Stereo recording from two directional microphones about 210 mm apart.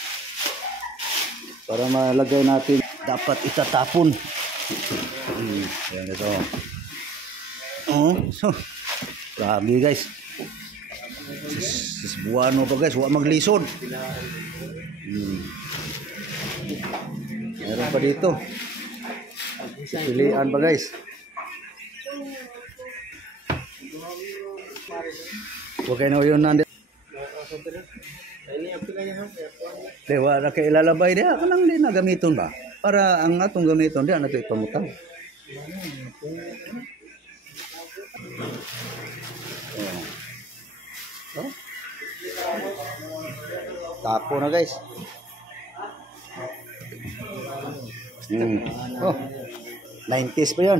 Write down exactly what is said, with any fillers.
Para malagay natin, dapat itatapon. Hmm, yan ito. Oh, so, grabe guys. Sis, sis buwano to guys, huwag maglisod. Hmm. Meron pa dito. Pilihan pa guys. Huwag kayo na yun nandito. Dewa na kay ilalabay dia kanang di na gamiton ba para ang atong gamiton dia nato ipamutaw. Oh. Oh. Tapo na guys. Hmm. Oh. nineties pa 'yon.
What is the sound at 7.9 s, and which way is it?
Speech, 60° right (ahead or behind).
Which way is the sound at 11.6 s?
60° right (ahead or behind).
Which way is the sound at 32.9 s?
40° right (ahead or behind).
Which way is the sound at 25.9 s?
30° right (ahead or behind).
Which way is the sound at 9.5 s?
35° right (ahead or behind).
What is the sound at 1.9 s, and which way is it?
Speech, 15° right (ahead or behind).